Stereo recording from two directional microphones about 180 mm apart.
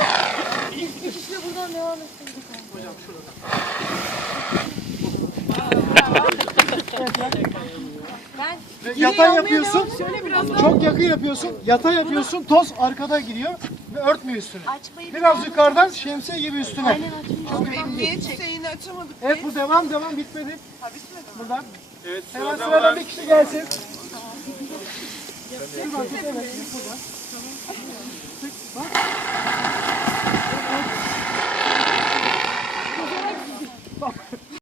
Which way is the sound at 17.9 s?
20° left (ahead or behind).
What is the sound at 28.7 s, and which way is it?
Vehicle, 10° left (ahead or behind).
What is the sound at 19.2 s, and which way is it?
Speech, 5° left (ahead or behind).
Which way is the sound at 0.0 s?
10° left (ahead or behind).